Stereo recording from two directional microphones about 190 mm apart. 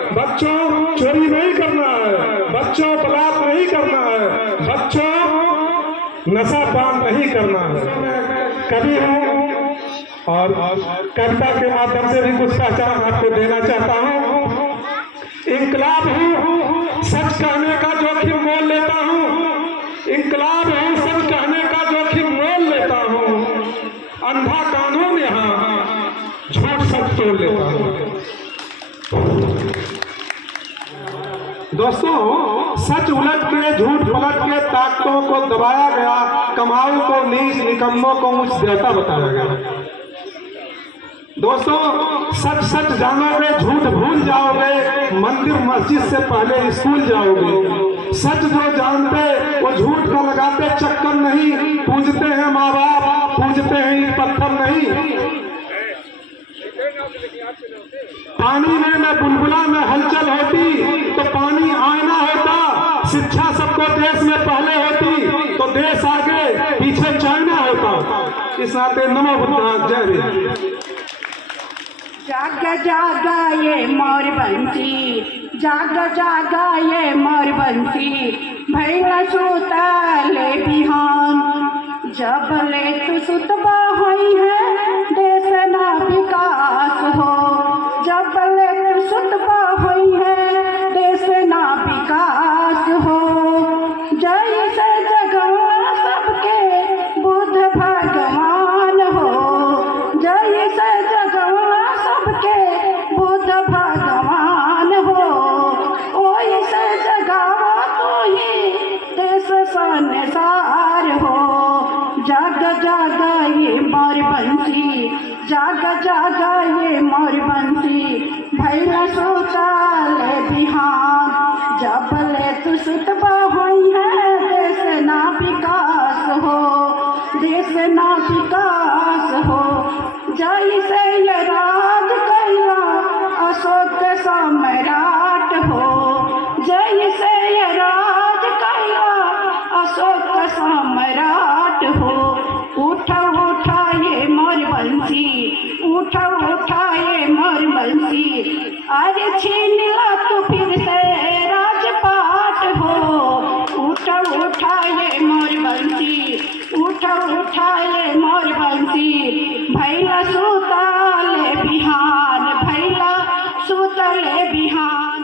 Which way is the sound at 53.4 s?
25° left (ahead or behind).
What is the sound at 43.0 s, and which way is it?
A man's voice, 25° left (ahead or behind).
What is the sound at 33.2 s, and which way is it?
A man's voice, 20° left (ahead or behind).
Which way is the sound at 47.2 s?
25° left (ahead or behind).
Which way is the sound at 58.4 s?
25° left (ahead or behind).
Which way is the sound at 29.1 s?
40° left (ahead or behind).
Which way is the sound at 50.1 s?
20° left (ahead or behind).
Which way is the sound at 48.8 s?
25° left (ahead or behind).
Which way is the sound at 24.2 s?
30° left (ahead or behind).